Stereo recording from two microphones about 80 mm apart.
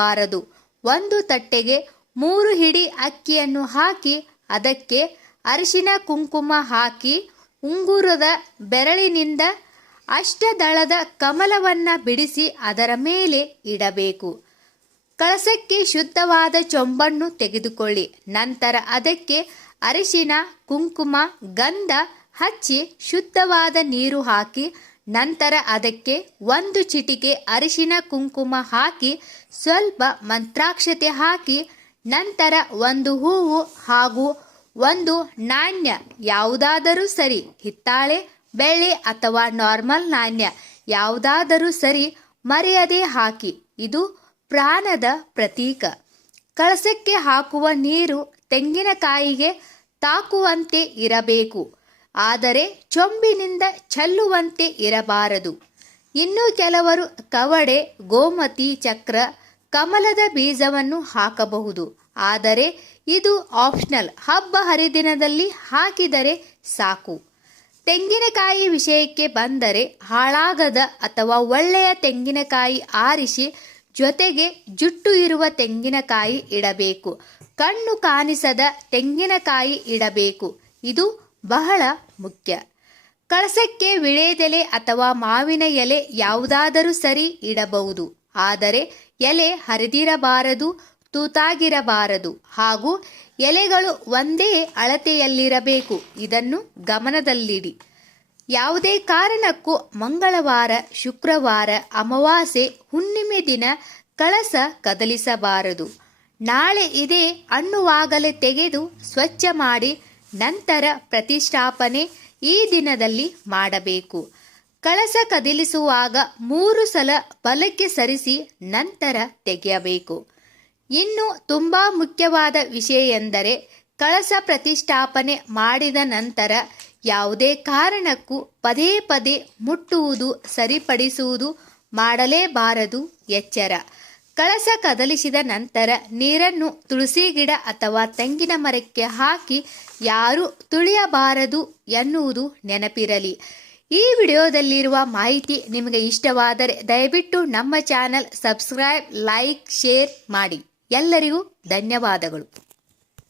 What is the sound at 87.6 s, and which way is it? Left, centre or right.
A woman's voice, left.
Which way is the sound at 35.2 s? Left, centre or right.
Left.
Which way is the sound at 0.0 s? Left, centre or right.
Left.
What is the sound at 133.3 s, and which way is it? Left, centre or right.
A woman's voice, left.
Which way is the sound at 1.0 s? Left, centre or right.
Left.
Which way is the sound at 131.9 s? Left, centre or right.
Left.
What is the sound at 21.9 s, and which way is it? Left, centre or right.
A woman's voice, left.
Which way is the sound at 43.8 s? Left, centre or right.
Left.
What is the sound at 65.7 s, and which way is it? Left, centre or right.
A woman's voice, left.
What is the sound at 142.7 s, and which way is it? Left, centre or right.
A woman's voice, left.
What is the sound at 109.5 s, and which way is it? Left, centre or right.
A woman's voice, left.